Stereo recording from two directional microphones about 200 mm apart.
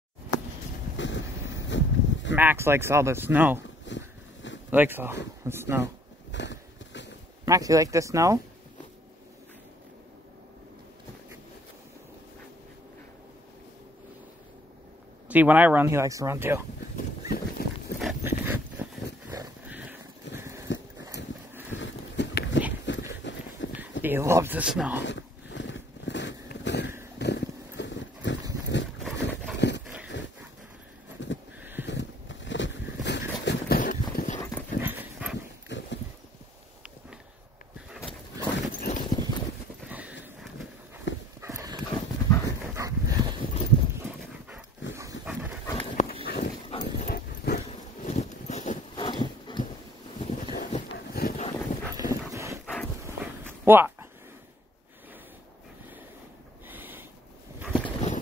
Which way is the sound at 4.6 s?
10° right (ahead or behind).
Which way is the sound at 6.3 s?
60° left (ahead or behind).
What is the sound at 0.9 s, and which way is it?
Vehicle, 65° left (ahead or behind).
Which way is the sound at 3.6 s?
65° left (ahead or behind).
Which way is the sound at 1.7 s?
65° left (ahead or behind).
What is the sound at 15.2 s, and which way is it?
Speech, 10° right (ahead or behind).